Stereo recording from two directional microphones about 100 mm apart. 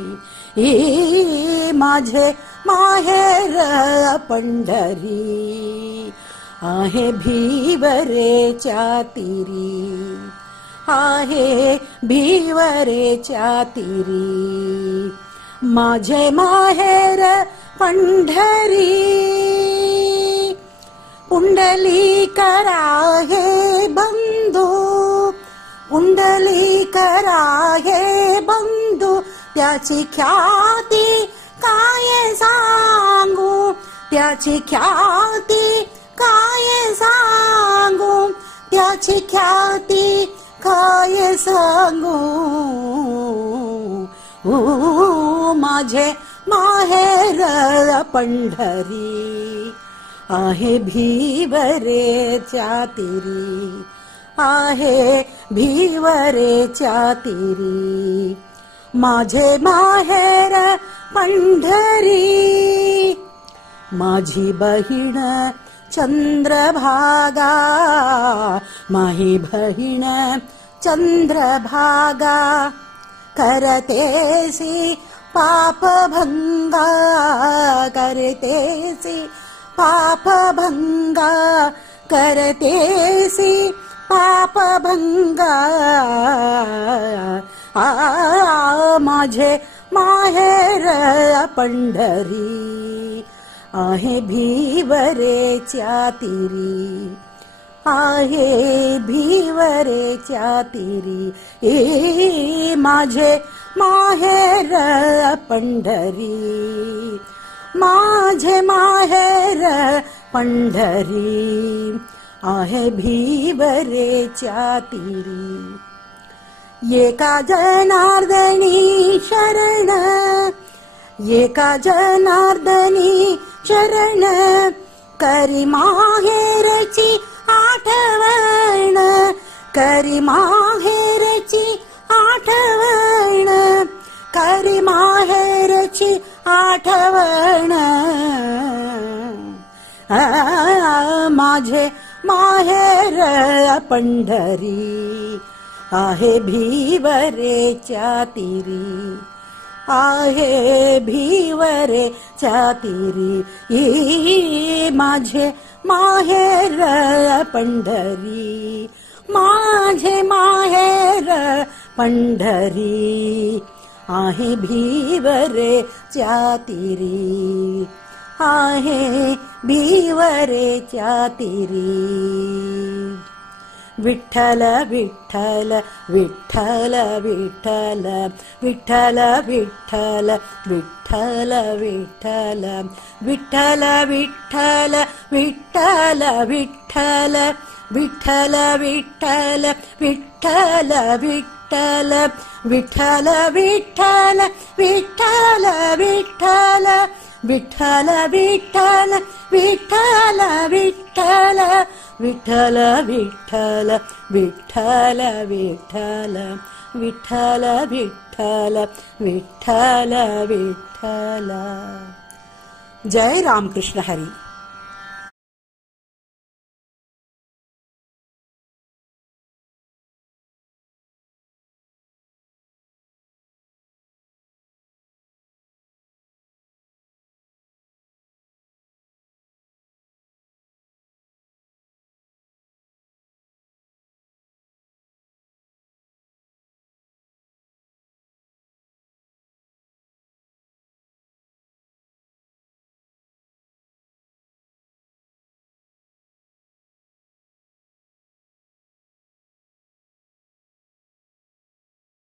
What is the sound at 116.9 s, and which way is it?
Music, 35° left (ahead or behind).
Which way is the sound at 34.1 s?
50° left (ahead or behind).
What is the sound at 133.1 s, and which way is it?
Music, 35° left (ahead or behind).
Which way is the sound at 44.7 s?
40° left (ahead or behind).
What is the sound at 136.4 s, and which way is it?
Music, 30° left (ahead or behind).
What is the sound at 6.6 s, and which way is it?
Music, 45° left (ahead or behind).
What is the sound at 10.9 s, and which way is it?
Music, 40° left (ahead or behind).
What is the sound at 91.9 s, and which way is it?
Music, 35° left (ahead or behind).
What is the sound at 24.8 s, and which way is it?
Music, centre (ahead or behind).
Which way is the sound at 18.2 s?
40° left (ahead or behind).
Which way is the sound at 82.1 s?
50° left (ahead or behind).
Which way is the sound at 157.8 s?
30° left (ahead or behind).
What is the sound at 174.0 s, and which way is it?
Music, 30° left (ahead or behind).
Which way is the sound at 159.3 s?
15° left (ahead or behind).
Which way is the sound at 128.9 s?
35° left (ahead or behind).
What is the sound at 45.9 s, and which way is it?
Music, 25° left (ahead or behind).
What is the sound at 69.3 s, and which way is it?
Music, 40° left (ahead or behind).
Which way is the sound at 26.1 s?
35° left (ahead or behind).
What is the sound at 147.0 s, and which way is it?
Music, 20° left (ahead or behind).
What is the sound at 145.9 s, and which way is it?
Music, 35° left (ahead or behind).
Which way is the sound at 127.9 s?
25° left (ahead or behind).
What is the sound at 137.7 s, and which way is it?
Music, 35° left (ahead or behind).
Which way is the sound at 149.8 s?
35° left (ahead or behind).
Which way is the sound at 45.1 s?
20° left (ahead or behind).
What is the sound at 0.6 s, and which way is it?
Music, 50° left (ahead or behind).